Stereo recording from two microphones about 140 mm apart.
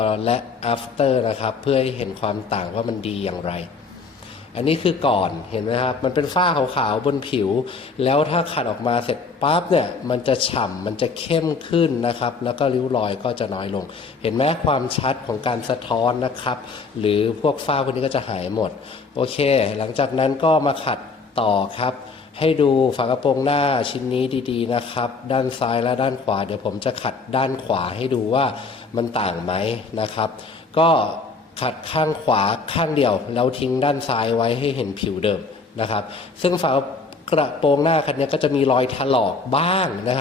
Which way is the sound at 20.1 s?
40° left (ahead or behind).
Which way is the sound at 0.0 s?
45° left (ahead or behind).